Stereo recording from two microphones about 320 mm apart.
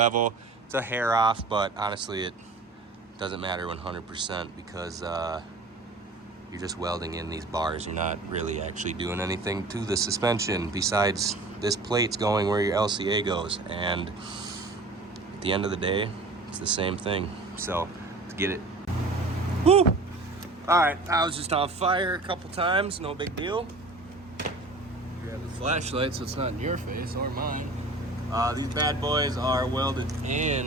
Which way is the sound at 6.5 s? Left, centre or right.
Centre.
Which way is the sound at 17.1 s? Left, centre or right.
Centre.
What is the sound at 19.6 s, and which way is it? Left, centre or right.
Speech, centre.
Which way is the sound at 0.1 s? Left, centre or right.
Right.